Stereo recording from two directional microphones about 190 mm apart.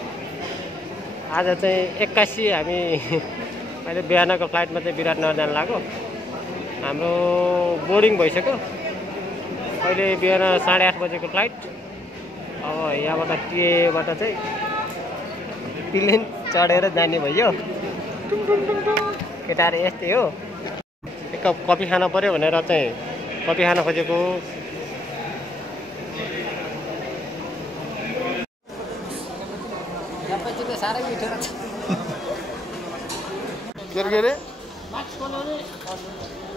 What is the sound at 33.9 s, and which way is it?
Speech, 5° left (ahead or behind).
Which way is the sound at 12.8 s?
10° left (ahead or behind).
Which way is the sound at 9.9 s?
10° left (ahead or behind).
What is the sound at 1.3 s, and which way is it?
Speech, 10° left (ahead or behind).